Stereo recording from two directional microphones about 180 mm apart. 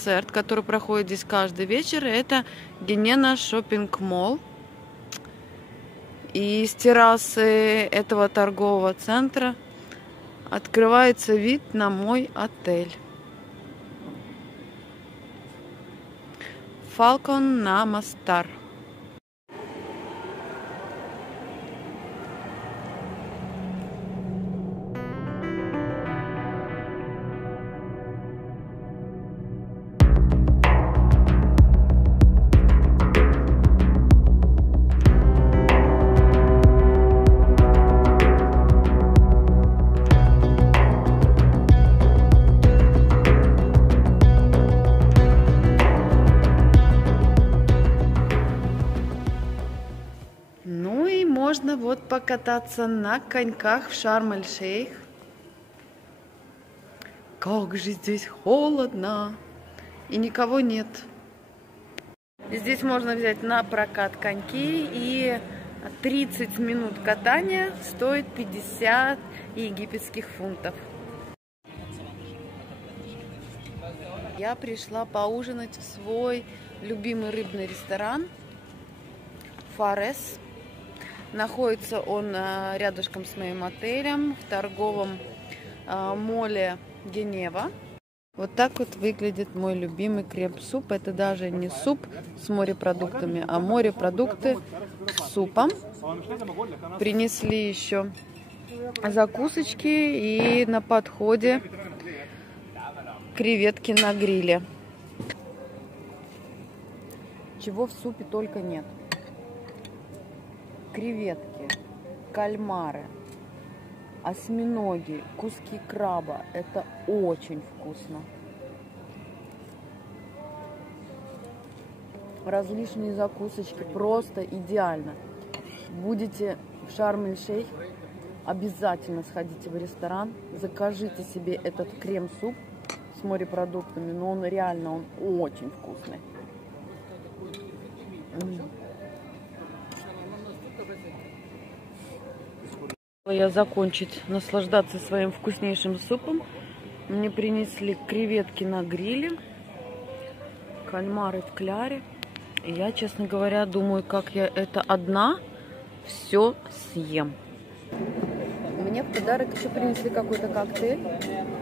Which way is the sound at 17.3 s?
Centre (ahead or behind).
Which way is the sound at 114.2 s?
5° right (ahead or behind).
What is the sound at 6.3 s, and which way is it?
Speech, 5° left (ahead or behind).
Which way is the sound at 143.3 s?
5° right (ahead or behind).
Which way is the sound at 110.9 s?
5° right (ahead or behind).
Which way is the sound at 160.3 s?
75° right (ahead or behind).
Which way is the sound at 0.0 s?
5° left (ahead or behind).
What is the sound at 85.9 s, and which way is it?
Speech, 5° left (ahead or behind).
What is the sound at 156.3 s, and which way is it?
Speech, 20° right (ahead or behind).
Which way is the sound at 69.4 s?
10° right (ahead or behind).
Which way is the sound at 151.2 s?
5° right (ahead or behind).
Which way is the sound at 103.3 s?
5° right (ahead or behind).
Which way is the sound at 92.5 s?
Centre (ahead or behind).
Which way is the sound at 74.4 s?
Centre (ahead or behind).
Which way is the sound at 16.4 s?
Centre (ahead or behind).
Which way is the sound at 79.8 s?
15° right (ahead or behind).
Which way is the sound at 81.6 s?
10° right (ahead or behind).